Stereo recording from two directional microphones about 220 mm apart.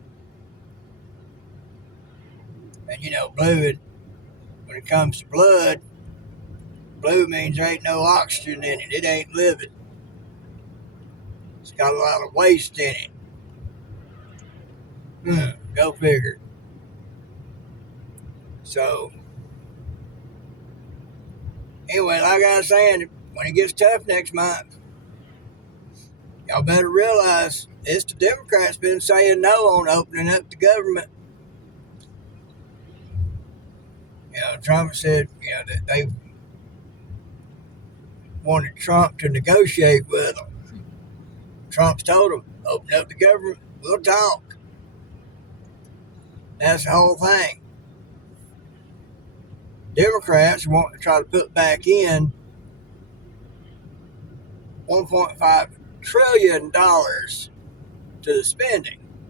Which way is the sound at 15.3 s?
45° right (ahead or behind).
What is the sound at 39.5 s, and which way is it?
A man's voice, 45° right (ahead or behind).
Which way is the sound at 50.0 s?
45° right (ahead or behind).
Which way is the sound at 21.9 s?
45° right (ahead or behind).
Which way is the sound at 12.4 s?
45° right (ahead or behind).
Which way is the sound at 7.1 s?
45° right (ahead or behind).